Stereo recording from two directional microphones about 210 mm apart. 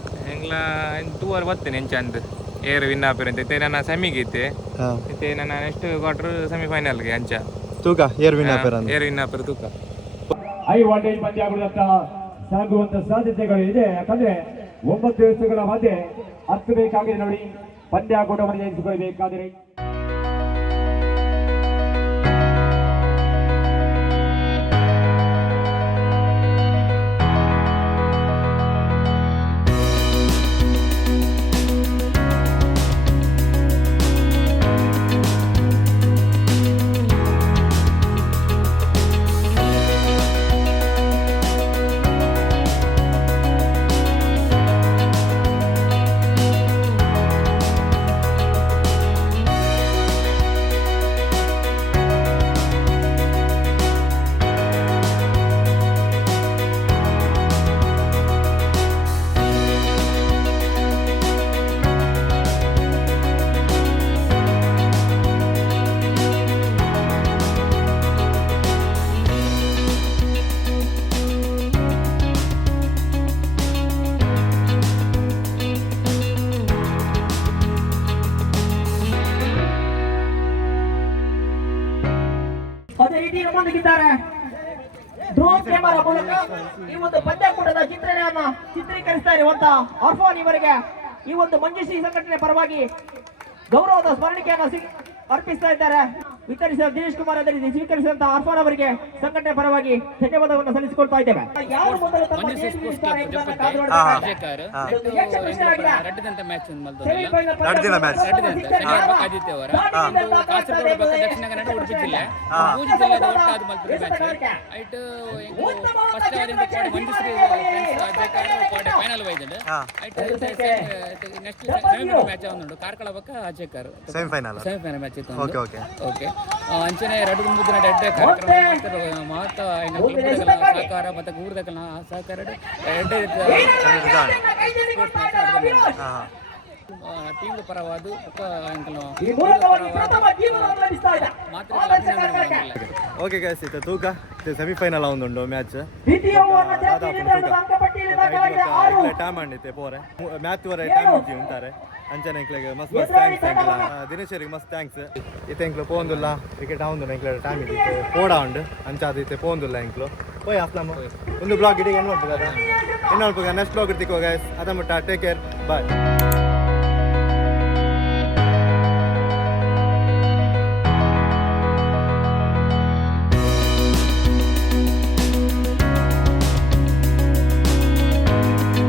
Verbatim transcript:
ಹೆಂಗ್ಲ ತೂವರೆ ಬರ್ತೇನೆ ಎಂಚಂದ್ air win ಆಪಿರ್ ಅಂತ ನನ್ನ ಸೆಮಿಗೆ ಇತ್ತೆ ನನ್ನ ನೆಕ್ಸ್ಟ್ ಕ್ವಾರ್ಟರ್ ಸೆಮಿಫೈನಲ್ಗೆ ಅಂಚ ತೂಕ ಏರ್ ವಿನ್ ಆಪಿರ್ ಏರ್ ವಿನ್ ಆಪಿರ್ ತೂಕ ಹೈ ವಾಲ್ಟೇಜ್ ಪಂದ್ಯ ಆಗುವಂತ ಸಾಗುವಂತ ಸಾಧ್ಯತೆಗಳು ಇದೆ. ಯಾಕಂದ್ರೆ ಒಂಬತ್ತು ಎತ್ತುಗಳ ಮಧ್ಯೆ ಹತ್ತು ಬೇಕಾಗಿದೆ ನೋಡಿ ಪಂದ್ಯ ಕೂಟವನ್ನು ಜಯಿಸಿಕೊಳ್ಳಬೇಕಾದರೆ. ಡ್ರೋನ್ ಕ್ಯಾಮೆರಾ ಮೂಲಕ ಈ ಒಂದು ಪಂದ್ಯಕೂಟದ ಚಿತ್ರಣವನ್ನು ಚಿತ್ರೀಕರಿಸ್ತಾ ಇರುವಂತ ಅರ್ಫಾನ್ ಇವರಿಗೆ ಈ ಒಂದು ಮಂಜುಶ್ರೀ ಸಂಘಟನೆ ಪರವಾಗಿ ಗೌರವದ ಸ್ಮರಣಿಕೆಯನ್ನು ಅರ್ಪಿಸ್ತಾ ಇದ್ದಾರೆ. ವಿತರಿಸಿದ ದಿನೇಶ್ ಕುಮಾರ್ ಅವರಿಗೆ ಸ್ವೀಕರಿಸಿದಂತ ಅರ್ಫಾನ್ ಅವರಿಗೆ ಸಂಘಟನೆ ಪರವಾಗಿ ಧನ್ಯವಾದವನ್ನು ಸಲ್ಲಿಸಿಕೊಳ್ತಾ ಇದ್ದೇವೆ. ಯಾರು ಮೊದಲು ತಮ್ಮ ಸೆಮಿಫೈನಲ್ ಸೆಮಿಫೈನಲ್ ಮ್ಯಾಚ್ ಇತ್ತು. ಓಕೆ ಓಕೆ ಓಕೆ ಅಂಚನೆ ಎರಡು ಮುಂದಿನ ಎಡ್ಡೆ ಕಾರ್ಯಕ್ರಮ ಮಾತ ಸಹಕಾರ ಮತ್ತು ಊರ್ದಕ್ಕನ ಸಹಕಾರ ಎಡ್ಡೆ ಟೀಮ್ ಪರವಾದ ಓಕೆ ಗೈಸ್ ಇದು ತೂಕ ಇದು ಸೆಮಿಫೈನಲ್ ಆವೊಂದುಂಡು ಮ್ಯಾಚ್ ಟೈಮ್ ಅಂಡಿತ್ತೆ ಪೋರೆ ಮ್ಯಾಚ್ ವರೆ ಟೈಮ್ ಇಜ್ಜಿ ಉಂಟಾರೆ ಅಂಚನೆ ಎಂಕ್ಲೆಗೆ ಮಸ್ತ್ ಮಸ್ತ್ ಥ್ಯಾಂಕ್ಸ್ ಎಂಕ್ಲ ದಿನೇಶರಿಗೆ ಮಸ್ತ್ ಥ್ಯಾಂಕ್ಸ್ ಇತ್ತೆ ಎಂಕ್ಲು ಪೋಂದುಲ್ಲ ಕ್ರಿಕೆಟ್ ಆವೊಂದುಂಡು ಎಂಕ್ಲ ಟೈಮ್ ಇದ್ದಿತ್ತು ಪೋಡ ಉಂಡು ಅಂಚಾದ ಇತ್ತೆ ಪೋಂದುಲ್ಲ ಎಂಕ್ಲು ಓಯ್ ಅಸ್ಲಾಮ ಒಂದು ಬ್ಲಾಗ್ ಇಡೀ ಏನು ಮಾಡ್ಬೋದ ಏನು ಮಾಡ್ಬೋದ ನೆಕ್ಸ್ಟ್ ಬ್ಲಾಗ್ ಇರ್ತಿಕೋ ಗೈಸ್ ಅದ ಮುಟ್ಟ ಟೇಕ್ ಕೇರ್ ಬಾಯ್.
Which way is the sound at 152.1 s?
25° left (ahead or behind).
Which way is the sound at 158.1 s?
15° left (ahead or behind).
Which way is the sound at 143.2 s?
15° left (ahead or behind).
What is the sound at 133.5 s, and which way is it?
Speech, 50° left (ahead or behind).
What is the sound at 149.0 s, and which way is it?
Speech, 15° left (ahead or behind).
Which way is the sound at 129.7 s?
30° left (ahead or behind).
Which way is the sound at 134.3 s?
50° left (ahead or behind).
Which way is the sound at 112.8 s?
35° left (ahead or behind).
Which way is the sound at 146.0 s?
40° left (ahead or behind).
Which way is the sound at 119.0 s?
35° left (ahead or behind).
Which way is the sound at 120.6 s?
35° left (ahead or behind).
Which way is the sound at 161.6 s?
15° left (ahead or behind).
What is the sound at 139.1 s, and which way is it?
A man's voice, 50° left (ahead or behind).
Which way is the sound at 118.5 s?
50° left (ahead or behind).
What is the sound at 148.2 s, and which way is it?
A man's voice, 35° left (ahead or behind).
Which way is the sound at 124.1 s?
15° left (ahead or behind).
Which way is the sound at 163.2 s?
15° left (ahead or behind).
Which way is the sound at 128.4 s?
50° left (ahead or behind).